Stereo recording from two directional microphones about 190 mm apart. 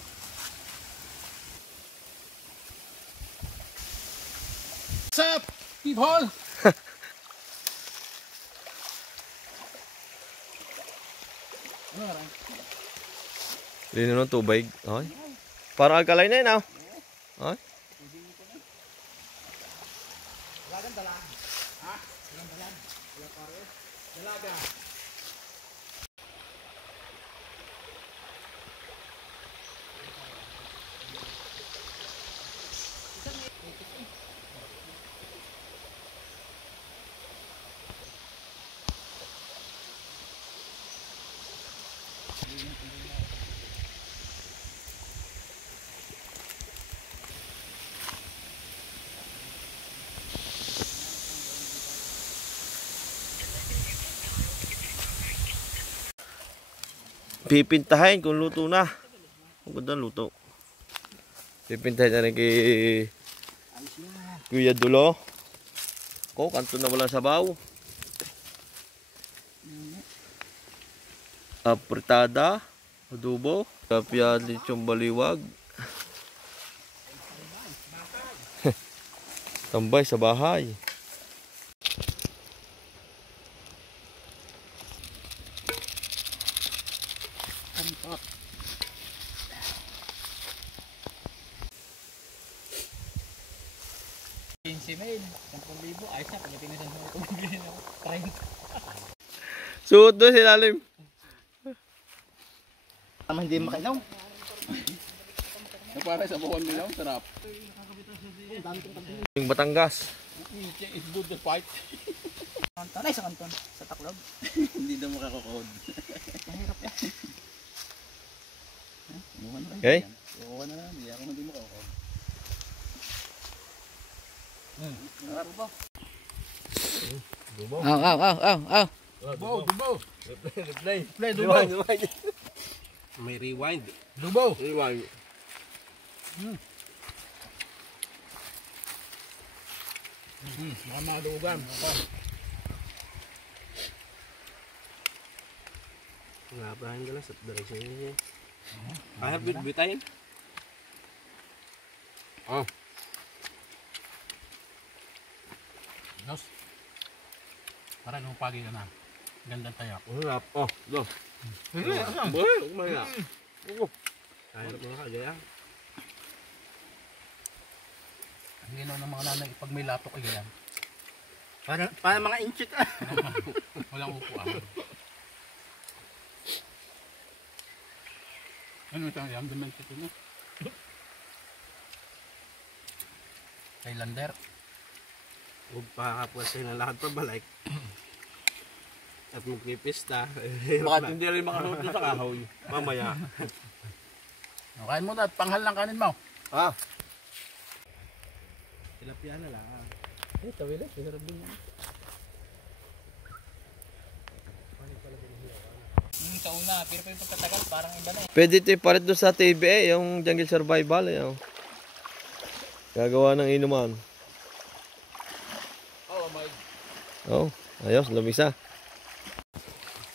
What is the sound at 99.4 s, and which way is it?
Speech, 5° right (ahead or behind).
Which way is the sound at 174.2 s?
15° right (ahead or behind).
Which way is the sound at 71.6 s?
Centre (ahead or behind).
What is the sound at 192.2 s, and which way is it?
Speech, 10° right (ahead or behind).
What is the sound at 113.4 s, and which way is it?
Speech, 5° left (ahead or behind).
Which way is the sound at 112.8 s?
15° left (ahead or behind).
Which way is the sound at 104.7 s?
30° right (ahead or behind).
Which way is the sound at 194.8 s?
5° left (ahead or behind).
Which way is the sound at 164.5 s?
30° left (ahead or behind).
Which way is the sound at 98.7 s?
45° right (ahead or behind).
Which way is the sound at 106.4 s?
15° right (ahead or behind).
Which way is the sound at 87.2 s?
10° right (ahead or behind).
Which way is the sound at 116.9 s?
Centre (ahead or behind).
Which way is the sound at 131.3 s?
20° right (ahead or behind).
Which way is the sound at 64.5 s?
5° right (ahead or behind).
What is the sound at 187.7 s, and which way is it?
Speech, 5° right (ahead or behind).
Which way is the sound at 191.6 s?
10° left (ahead or behind).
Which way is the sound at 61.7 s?
5° right (ahead or behind).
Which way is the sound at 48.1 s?
10° right (ahead or behind).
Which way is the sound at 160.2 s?
20° right (ahead or behind).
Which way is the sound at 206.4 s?
35° right (ahead or behind).